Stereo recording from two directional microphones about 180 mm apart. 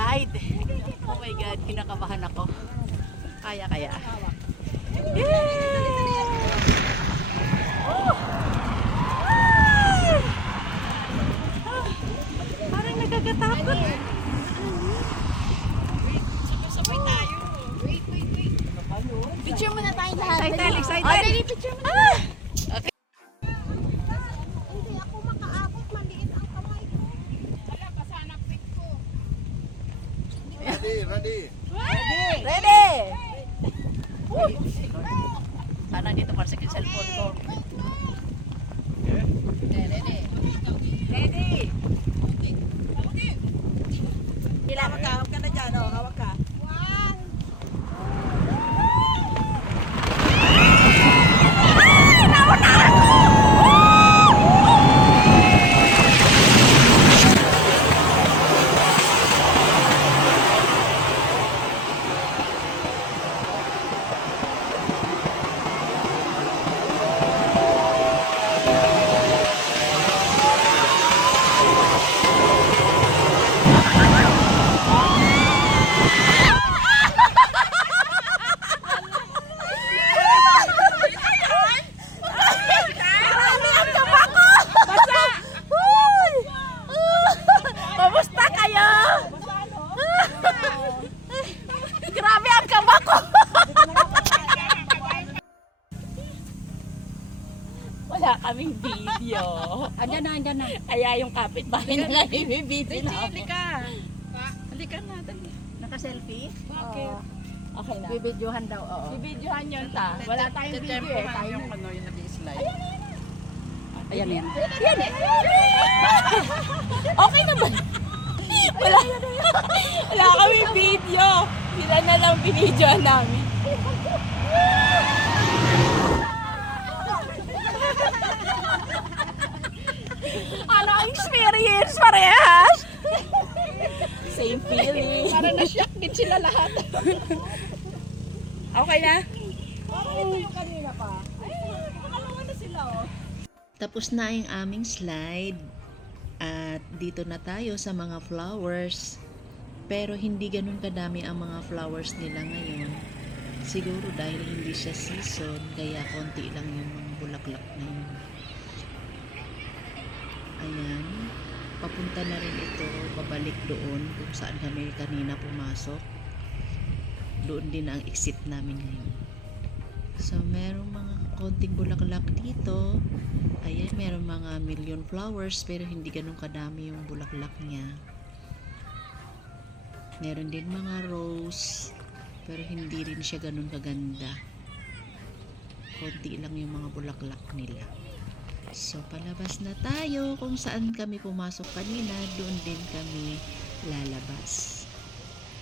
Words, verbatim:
Oh my God, kinakabahan ako. Kaya kaya. Yeah! Oh! Ah! Parang nagkakatakot. Sabay tayo. Wait, wait, wait. Picture muna tayong lahat. Excited, excited. Oh, dali, picture muna. Ah! Okay. Hindi ako makaabot. Maliit ang kamay ko. Wala, basa na quick ko. Ready, ready. Ready. Ready. Parang dito para sa cellphone ko. Ready. Ready. Hawak ka, hawak ka na dyan. Oh, hawak ka. Wala kaming video. Andyan na, andyan na. Kaya yung kapitbahay na lang ibibidyo na ako. Halika. Halika na. Naka-selfie? Bakit? Okay na. Bibidyohan daw, oo. Bibidyohan yun ta. Wala tayong video eh. Tayo yung ano, yung nag-slide. Ayan, ayan. Ayan, ayan. Okay na ba? Wala. Wala kaming video. Sila na lang binidyohan namin. Ano ang experience parehas? Same feeling. Para na-shock din sila lahat. Okay na? Parang ito yung kanina pa. Ay, makalawa na sila oh. Tapos na yung aming slide. At dito na tayo sa mga flowers. Pero hindi ganun kadami ang mga flowers nila ngayon. Siguro dahil hindi siya season, kaya konti lang yung mga bulaklak na yun. Ayan, papunta na rin ito, pabalik doon kung saan kami kanina pumasok. Doon din ang exit namin ngayon. So, merong mga konting bulaklak dito. Ayan, merong mga million flowers pero hindi ganun kadami yung bulaklak niya. Meron din mga rose pero hindi rin siya ganun kaganda. Konti lang yung mga bulaklak nila. So, palabas na tayo. Kung saan kami pumasok kanina, doon din kami lalabas.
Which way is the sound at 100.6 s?
40° left (ahead or behind).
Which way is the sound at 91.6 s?
50° left (ahead or behind).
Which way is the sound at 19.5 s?
30° left (ahead or behind).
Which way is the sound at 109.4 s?
35° left (ahead or behind).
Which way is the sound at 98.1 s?
25° left (ahead or behind).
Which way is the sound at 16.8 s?
30° right (ahead or behind).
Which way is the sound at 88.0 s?
10° right (ahead or behind).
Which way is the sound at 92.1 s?
5° right (ahead or behind).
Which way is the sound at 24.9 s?
20° left (ahead or behind).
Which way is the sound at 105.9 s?
15° left (ahead or behind).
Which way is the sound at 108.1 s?
20° left (ahead or behind).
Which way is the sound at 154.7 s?
Centre (ahead or behind).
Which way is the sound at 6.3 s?
65° right (ahead or behind).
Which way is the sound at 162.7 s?
15° right (ahead or behind).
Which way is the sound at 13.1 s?
10° left (ahead or behind).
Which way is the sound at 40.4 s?
30° left (ahead or behind).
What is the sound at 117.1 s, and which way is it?
Speech, 25° left (ahead or behind).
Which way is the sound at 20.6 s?
5° right (ahead or behind).